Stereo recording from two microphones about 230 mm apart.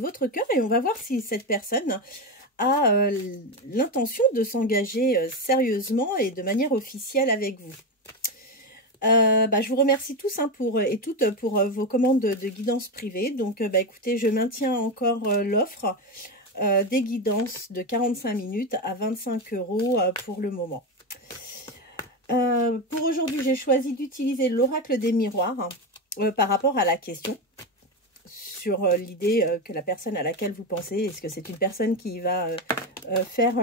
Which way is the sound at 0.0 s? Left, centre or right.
Left.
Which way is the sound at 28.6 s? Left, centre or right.
Left.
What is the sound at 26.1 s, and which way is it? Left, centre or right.
Speech, left.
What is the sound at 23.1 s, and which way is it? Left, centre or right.
Speech, left.